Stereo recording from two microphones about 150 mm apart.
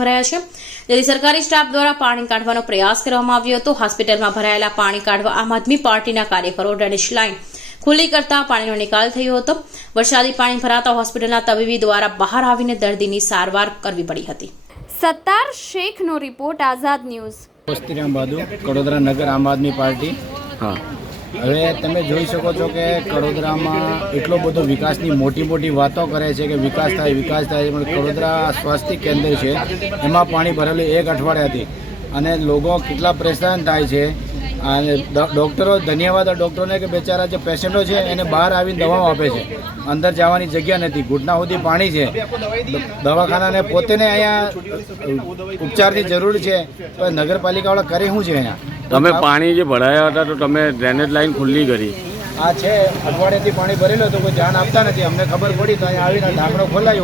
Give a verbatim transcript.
ભરાયા છે, જેથી સરકારી સ્ટાફ દ્વારા પાણી કાઢવાનો પ્રયાસ કરવામાં આવ્યો હતો। હોસ્પિટલમાં ભરાયેલા પાણી કાઢવા આમ આદમી પાર્ટીના કાર્યકરો ડ્રેનેજ લાઇન ખુલ્લી કરતા પાણીનો નિકાલ થયો હતો। વરસાદી પાણી ભરાતા હોસ્પિટલના તબીબી દ્વારા બહાર આવીને દર્દીની સારવાર કરવી પડી હતી। સત્તાર શેખનો રિપોર્ટ, આઝાદ ન્યૂઝ। કસ્તુરીરામ બાદુ, કડોદરા નગર, આમ આદમી પાર્ટી। હા, હવે તમે જોઈ શકો છો કે કડોદરામાં એટલો બધો વિકાસની મોટી મોટી વાતો કરે છે કે વિકાસ થાય વિકાસ થાય પણ કડોદરા સ્વાસ્થ્ય કેન્દ્ર છે, એમાં પાણી ભરેલું એક અઠવાડિયાથી અને લોકો કેટલા પરેશાન થાય છે। અને ડૉક્ટરો, ધન્યવાદ ડૉક્ટરોને કે બેચારા જે પેશન્ટો છે એને બહાર આવીને દવાઓ આપે છે, અંદર જવાની જગ્યા નથી, ઘૂંટણા સુધી પાણી છે, દવાખાનાને પોતેને અહીંયા ઉપચારની જરૂર છે, તો નગરપાલિકાવાળા કરે શું છે અહીંયા? તમે પાણી જે ભરાયા હતા તો તમે ડ્રેનેજ લાઈન ખુલ્લી કરી? આ છે, અઠવાડિયાથી પાણી ભરેલું હતું, કોઈ ધ્યાન આપતા નથી, અમને ખબર પડી તો અહીંયા આવીને ઢાંકણો ખોલાયો।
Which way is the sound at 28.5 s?
45° left (ahead or behind).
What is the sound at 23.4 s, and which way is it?
Speech, 15° left (ahead or behind).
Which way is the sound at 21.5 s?
50° left (ahead or behind).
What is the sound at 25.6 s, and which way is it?
Speech, 40° left (ahead or behind).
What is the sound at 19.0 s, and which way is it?
Speech, 10° left (ahead or behind).